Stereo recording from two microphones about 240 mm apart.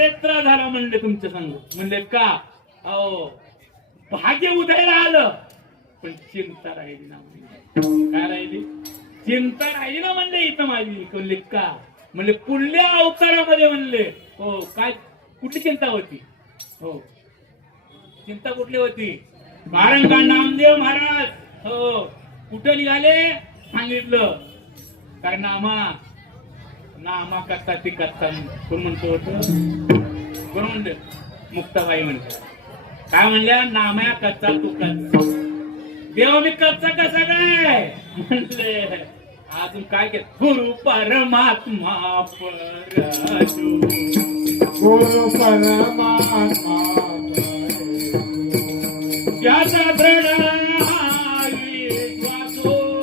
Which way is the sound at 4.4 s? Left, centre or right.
Right.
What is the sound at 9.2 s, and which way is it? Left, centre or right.
A man's voice, right.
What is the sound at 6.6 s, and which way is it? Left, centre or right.
A man's voice, right.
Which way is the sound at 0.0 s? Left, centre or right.
Right.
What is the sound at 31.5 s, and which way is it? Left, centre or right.
Speech, right.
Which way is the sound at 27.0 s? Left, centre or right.
Right.